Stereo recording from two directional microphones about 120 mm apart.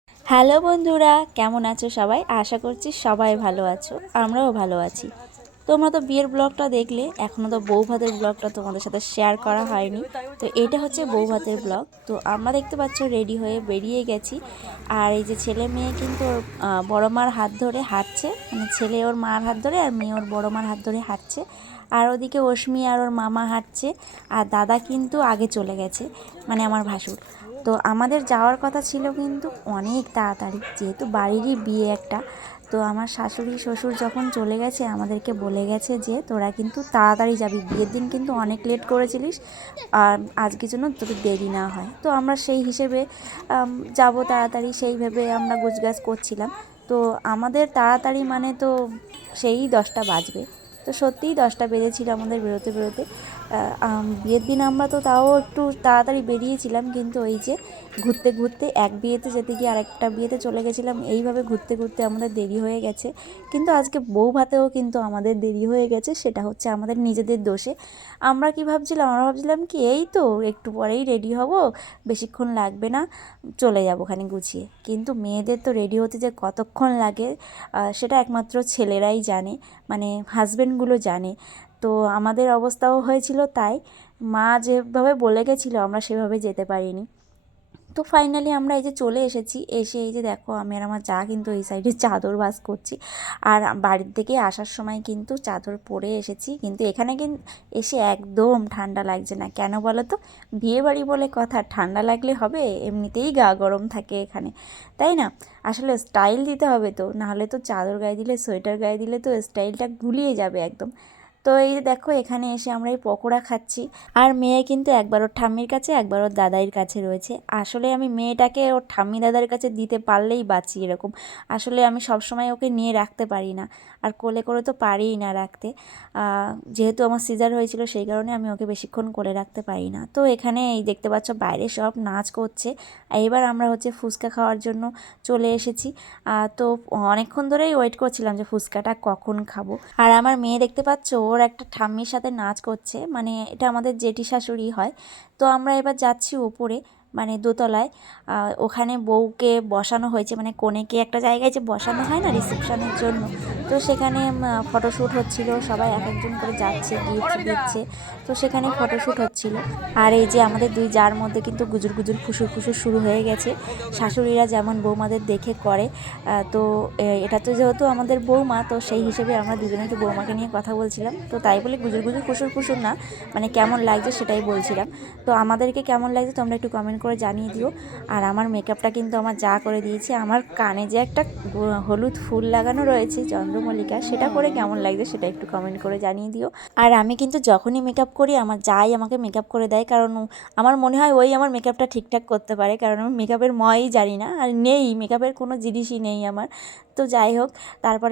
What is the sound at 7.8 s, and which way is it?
A woman's voice, 45° right (ahead or behind).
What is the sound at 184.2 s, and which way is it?
A woman's voice, 30° right (ahead or behind).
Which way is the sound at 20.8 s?
40° right (ahead or behind).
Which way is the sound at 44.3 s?
35° right (ahead or behind).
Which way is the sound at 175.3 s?
35° right (ahead or behind).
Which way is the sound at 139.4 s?
40° right (ahead or behind).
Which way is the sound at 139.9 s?
55° right (ahead or behind).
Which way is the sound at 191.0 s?
55° right (ahead or behind).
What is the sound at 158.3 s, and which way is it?
A woman's voice, 35° right (ahead or behind).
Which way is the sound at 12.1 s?
45° right (ahead or behind).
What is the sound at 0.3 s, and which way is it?
A woman's voice, 50° right (ahead or behind).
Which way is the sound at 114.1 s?
55° right (ahead or behind).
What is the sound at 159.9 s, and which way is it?
A woman's voice, 45° right (ahead or behind).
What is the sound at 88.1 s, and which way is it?
A woman's voice, 35° right (ahead or behind).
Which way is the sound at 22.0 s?
40° right (ahead or behind).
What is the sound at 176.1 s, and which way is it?
A woman's voice, 40° right (ahead or behind).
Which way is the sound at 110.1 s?
35° right (ahead or behind).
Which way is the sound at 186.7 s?
70° right (ahead or behind).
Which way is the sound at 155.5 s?
35° right (ahead or behind).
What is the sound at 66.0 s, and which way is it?
A woman's voice, 35° right (ahead or behind).